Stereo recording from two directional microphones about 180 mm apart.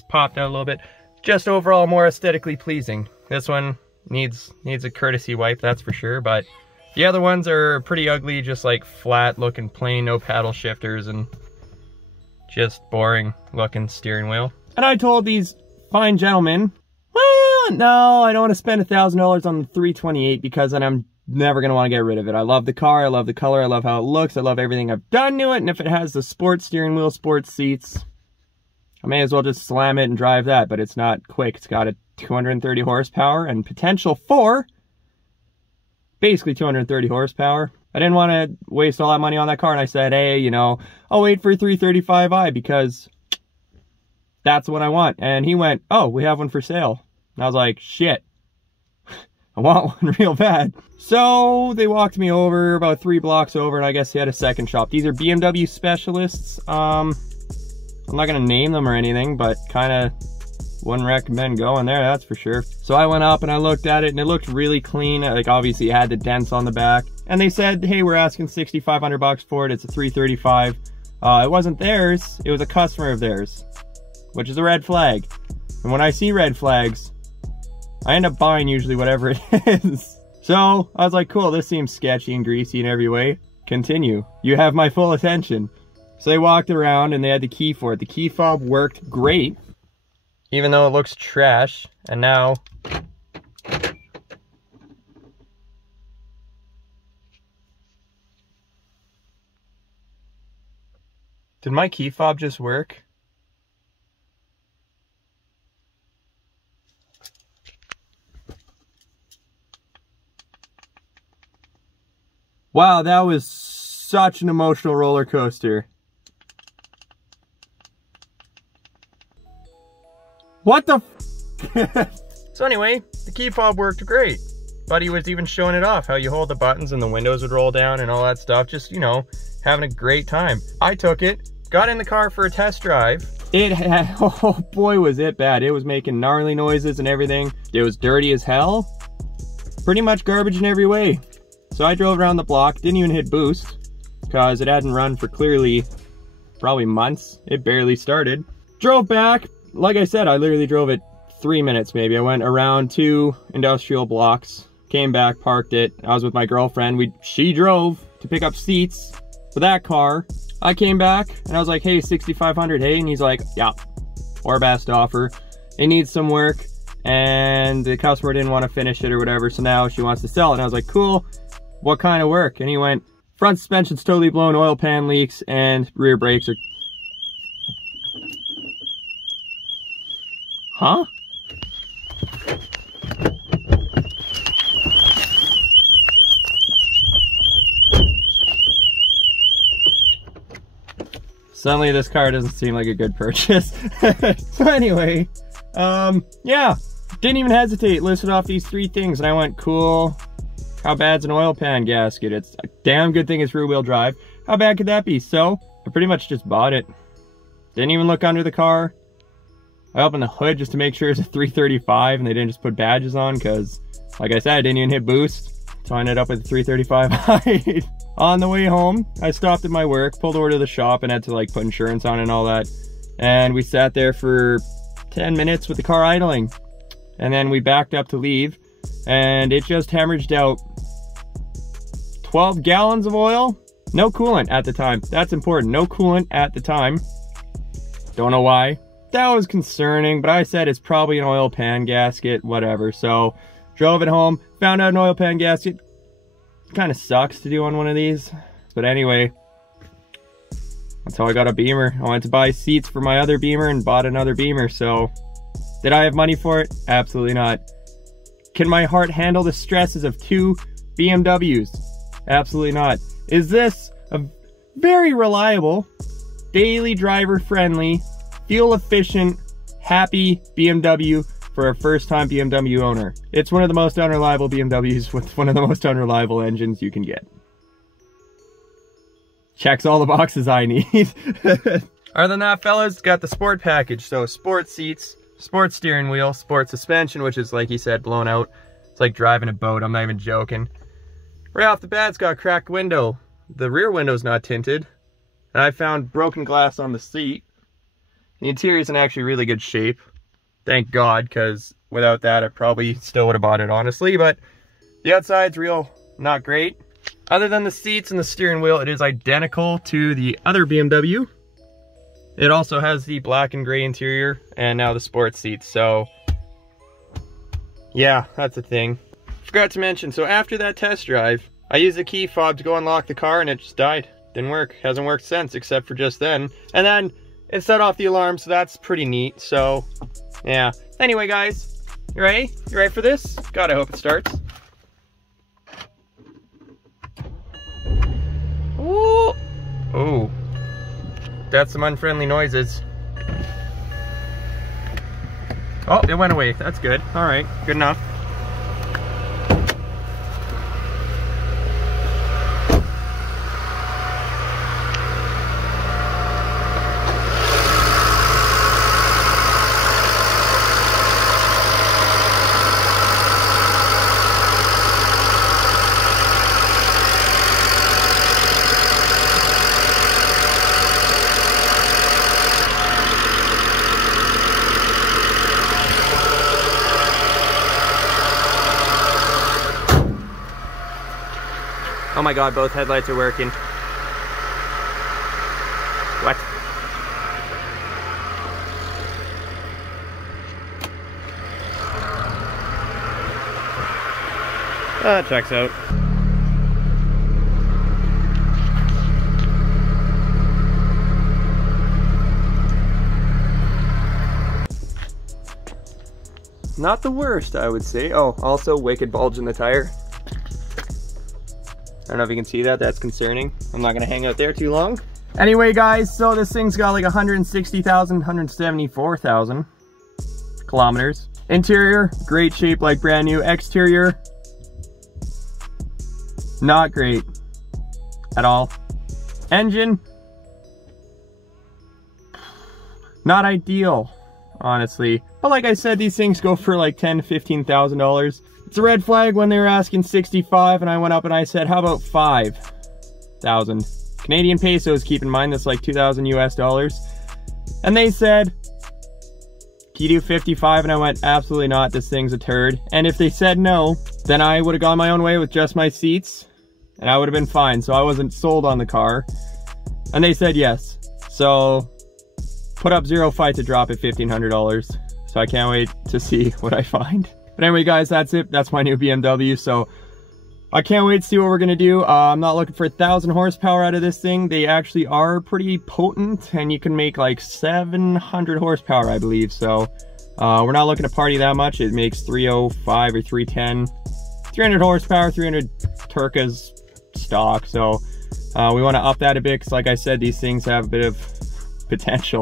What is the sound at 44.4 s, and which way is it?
Speech, 10° right (ahead or behind).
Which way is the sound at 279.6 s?
10° right (ahead or behind).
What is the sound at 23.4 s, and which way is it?
Speech, 5° right (ahead or behind).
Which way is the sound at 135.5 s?
10° right (ahead or behind).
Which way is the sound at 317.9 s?
10° left (ahead or behind).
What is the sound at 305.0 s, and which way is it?
Speech, 5° right (ahead or behind).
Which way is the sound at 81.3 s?
10° right (ahead or behind).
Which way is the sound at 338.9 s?
Centre (ahead or behind).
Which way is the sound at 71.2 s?
15° right (ahead or behind).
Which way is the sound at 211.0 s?
5° right (ahead or behind).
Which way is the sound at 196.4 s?
10° right (ahead or behind).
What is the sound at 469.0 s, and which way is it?
Speech, 5° right (ahead or behind).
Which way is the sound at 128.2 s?
20° right (ahead or behind).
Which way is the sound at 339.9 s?
Centre (ahead or behind).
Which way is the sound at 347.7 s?
5° right (ahead or behind).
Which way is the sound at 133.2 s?
Centre (ahead or behind).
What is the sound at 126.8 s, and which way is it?
Speech, 35° right (ahead or behind).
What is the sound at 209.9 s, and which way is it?
Speech, 10° right (ahead or behind).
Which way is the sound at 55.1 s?
Centre (ahead or behind).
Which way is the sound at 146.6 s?
10° right (ahead or behind).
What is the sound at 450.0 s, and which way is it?
Speech, centre (ahead or behind).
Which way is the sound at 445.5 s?
5° right (ahead or behind).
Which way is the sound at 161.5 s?
Centre (ahead or behind).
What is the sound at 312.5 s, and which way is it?
Speech, centre (ahead or behind).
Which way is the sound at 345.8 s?
20° right (ahead or behind).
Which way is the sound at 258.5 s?
Centre (ahead or behind).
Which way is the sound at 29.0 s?
10° right (ahead or behind).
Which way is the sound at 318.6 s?
Centre (ahead or behind).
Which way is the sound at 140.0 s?
10° right (ahead or behind).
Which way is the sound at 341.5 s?
20° right (ahead or behind).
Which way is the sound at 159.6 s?
Centre (ahead or behind).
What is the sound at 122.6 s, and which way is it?
Speech, 20° right (ahead or behind).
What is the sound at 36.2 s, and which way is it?
Speech, 10° right (ahead or behind).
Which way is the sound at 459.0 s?
Centre (ahead or behind).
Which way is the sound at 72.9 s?
Centre (ahead or behind).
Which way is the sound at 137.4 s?
Centre (ahead or behind).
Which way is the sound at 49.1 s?
5° right (ahead or behind).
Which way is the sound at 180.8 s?
10° right (ahead or behind).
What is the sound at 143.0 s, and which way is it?
Speech, centre (ahead or behind).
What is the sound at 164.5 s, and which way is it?
Speech, 15° right (ahead or behind).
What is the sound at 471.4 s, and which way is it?
Speech, 10° right (ahead or behind).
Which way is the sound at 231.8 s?
Centre (ahead or behind).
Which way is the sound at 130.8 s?
20° right (ahead or behind).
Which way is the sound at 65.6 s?
Centre (ahead or behind).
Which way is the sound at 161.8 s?
15° right (ahead or behind).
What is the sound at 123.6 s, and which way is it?
Speech, 20° right (ahead or behind).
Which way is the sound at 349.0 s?
35° right (ahead or behind).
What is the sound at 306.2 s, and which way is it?
A man's voice, 5° left (ahead or behind).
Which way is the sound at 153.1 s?
10° right (ahead or behind).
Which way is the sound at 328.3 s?
Centre (ahead or behind).